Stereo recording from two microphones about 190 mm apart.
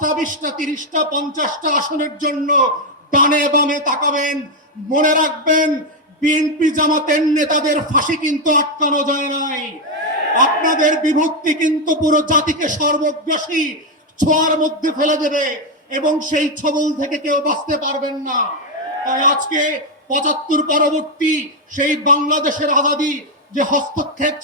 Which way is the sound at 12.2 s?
45° right (ahead or behind).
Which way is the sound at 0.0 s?
45° right (ahead or behind).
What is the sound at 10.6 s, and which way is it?
A man's voice, 45° right (ahead or behind).